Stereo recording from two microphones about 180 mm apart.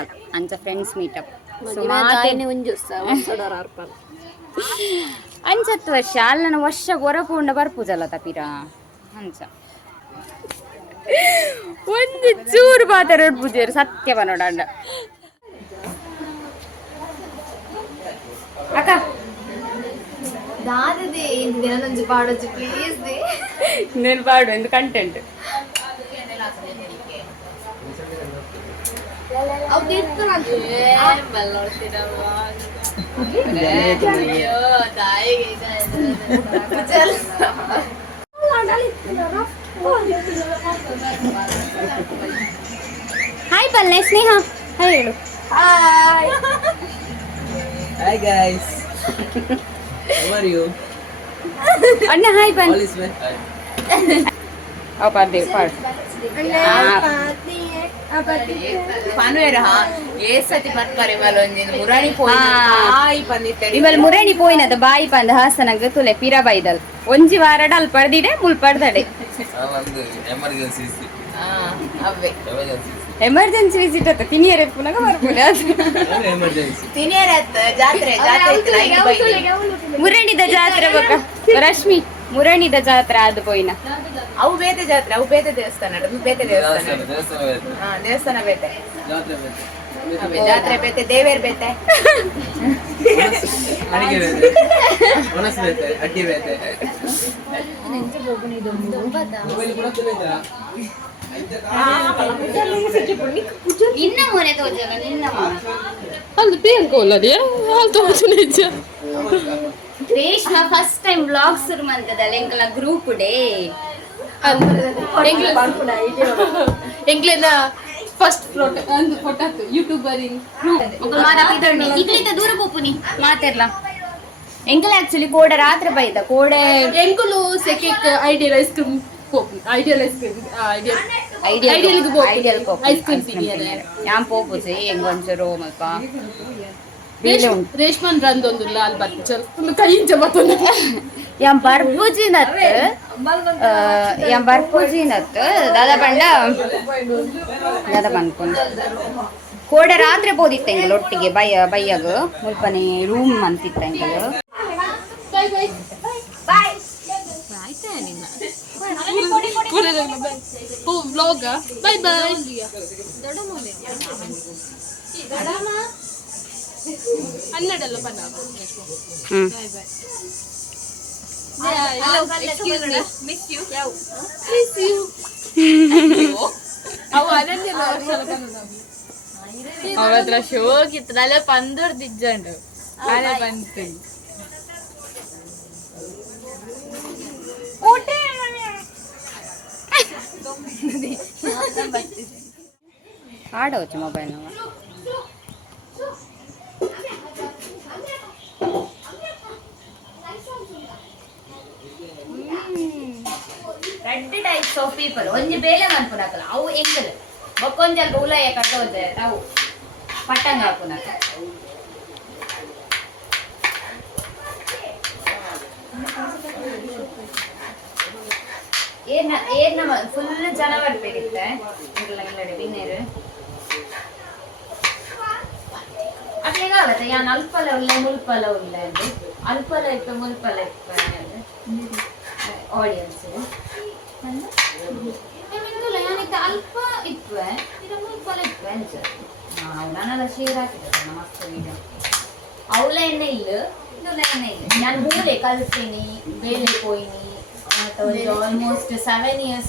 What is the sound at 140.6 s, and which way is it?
Speech, 25° left (ahead or behind).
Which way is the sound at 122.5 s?
40° left (ahead or behind).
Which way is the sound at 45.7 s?
25° left (ahead or behind).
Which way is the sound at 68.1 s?
10° left (ahead or behind).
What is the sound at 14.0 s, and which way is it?
A woman's voice, 10° left (ahead or behind).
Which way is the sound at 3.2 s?
15° right (ahead or behind).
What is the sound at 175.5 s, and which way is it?
A woman's voice, 5° right (ahead or behind).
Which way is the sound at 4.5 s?
30° left (ahead or behind).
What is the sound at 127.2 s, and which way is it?
A woman's voice, centre (ahead or behind).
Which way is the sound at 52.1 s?
10° left (ahead or behind).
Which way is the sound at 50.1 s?
10° left (ahead or behind).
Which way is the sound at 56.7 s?
10° left (ahead or behind).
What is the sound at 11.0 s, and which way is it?
A woman's voice, 10° left (ahead or behind).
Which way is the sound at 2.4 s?
Centre (ahead or behind).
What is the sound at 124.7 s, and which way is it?
A woman's voice, 25° left (ahead or behind).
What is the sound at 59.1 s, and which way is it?
A woman's voice, 60° right (ahead or behind).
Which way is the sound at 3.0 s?
25° left (ahead or behind).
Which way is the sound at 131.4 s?
25° left (ahead or behind).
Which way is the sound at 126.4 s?
25° left (ahead or behind).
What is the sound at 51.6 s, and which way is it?
Speech, 10° right (ahead or behind).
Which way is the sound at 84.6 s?
10° right (ahead or behind).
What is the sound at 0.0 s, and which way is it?
Speech, 20° right (ahead or behind).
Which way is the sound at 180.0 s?
65° left (ahead or behind).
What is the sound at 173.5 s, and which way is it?
Speech, 10° right (ahead or behind).